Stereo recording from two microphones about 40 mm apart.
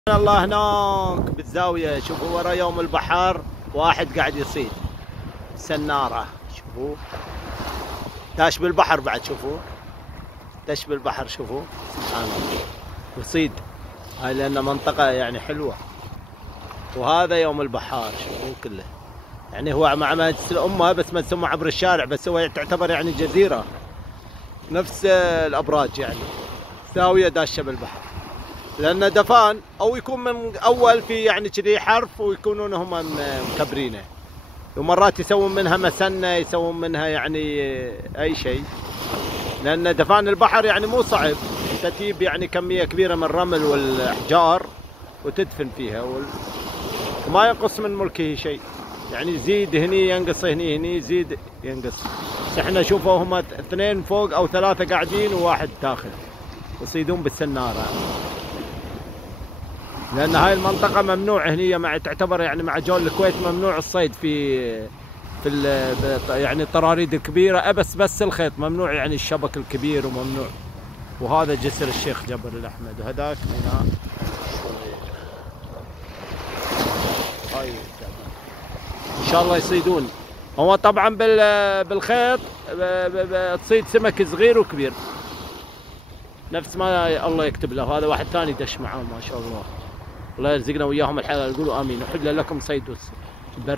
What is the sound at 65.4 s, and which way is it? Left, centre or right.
Speech, centre.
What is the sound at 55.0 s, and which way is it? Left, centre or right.
Speech, centre.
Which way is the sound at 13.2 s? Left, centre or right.
Left.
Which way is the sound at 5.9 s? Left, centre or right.
Centre.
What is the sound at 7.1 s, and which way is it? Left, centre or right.
Ocean, right.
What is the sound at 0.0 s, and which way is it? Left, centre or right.
Speech, centre.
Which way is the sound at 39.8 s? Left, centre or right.
Left.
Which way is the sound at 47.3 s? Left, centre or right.
Left.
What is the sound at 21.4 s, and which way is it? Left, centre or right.
Speech, centre.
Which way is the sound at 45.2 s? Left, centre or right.
Left.